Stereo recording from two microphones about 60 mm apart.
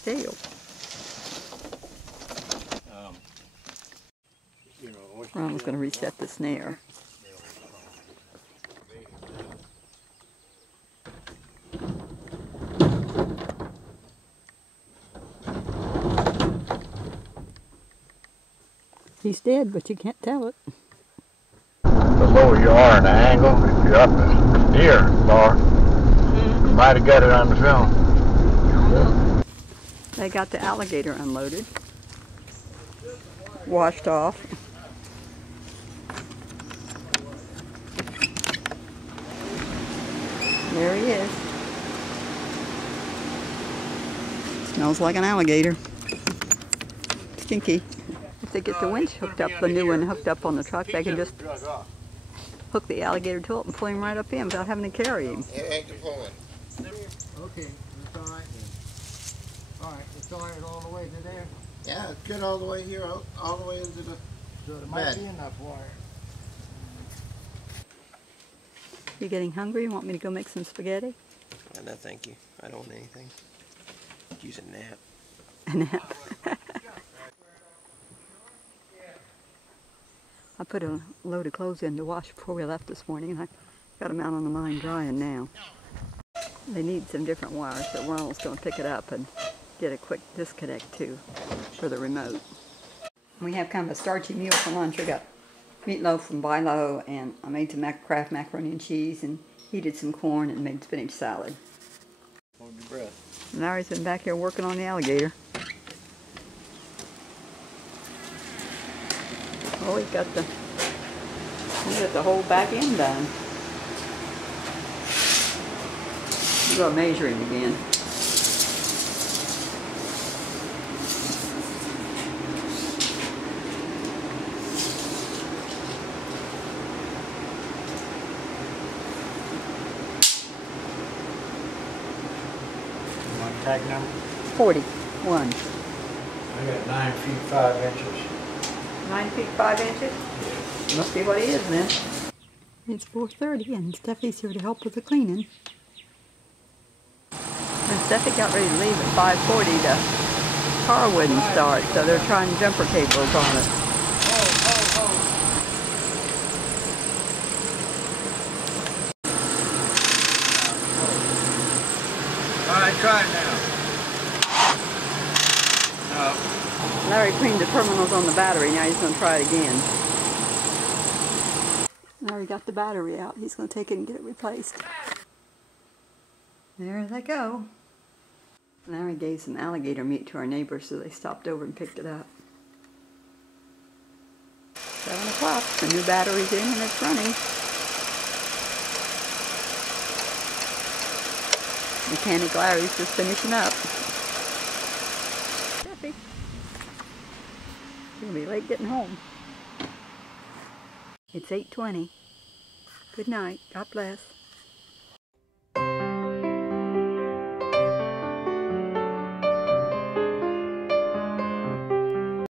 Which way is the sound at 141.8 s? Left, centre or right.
Centre.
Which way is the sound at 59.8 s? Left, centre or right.
Left.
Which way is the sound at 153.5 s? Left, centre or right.
Right.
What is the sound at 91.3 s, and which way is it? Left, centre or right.
Speech, centre.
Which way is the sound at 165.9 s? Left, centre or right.
Right.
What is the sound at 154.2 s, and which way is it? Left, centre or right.
Vehicle, centre.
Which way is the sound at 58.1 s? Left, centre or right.
Left.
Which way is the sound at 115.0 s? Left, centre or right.
Centre.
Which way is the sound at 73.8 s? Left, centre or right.
Right.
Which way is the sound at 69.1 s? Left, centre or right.
Right.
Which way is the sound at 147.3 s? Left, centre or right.
Right.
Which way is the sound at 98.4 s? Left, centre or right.
Centre.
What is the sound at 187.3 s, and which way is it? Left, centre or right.
Engine, centre.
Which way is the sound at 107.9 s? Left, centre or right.
Centre.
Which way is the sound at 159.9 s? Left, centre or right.
Centre.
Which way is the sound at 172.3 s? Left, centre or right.
Right.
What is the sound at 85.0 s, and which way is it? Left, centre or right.
Speech, centre.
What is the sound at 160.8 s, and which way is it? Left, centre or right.
Vehicle, right.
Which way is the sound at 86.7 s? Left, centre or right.
Centre.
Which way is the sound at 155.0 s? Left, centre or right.
Right.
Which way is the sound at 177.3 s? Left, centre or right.
Centre.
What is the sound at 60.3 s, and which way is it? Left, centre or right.
Speech, left.